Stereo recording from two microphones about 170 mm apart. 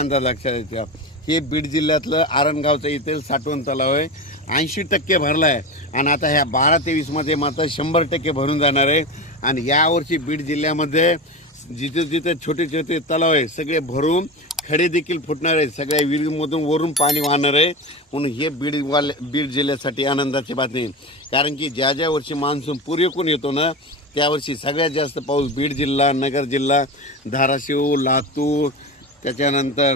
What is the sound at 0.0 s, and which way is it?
Speech, 40° left (ahead or behind).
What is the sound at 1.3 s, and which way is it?
Speech, 25° left (ahead or behind).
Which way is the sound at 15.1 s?
45° left (ahead or behind).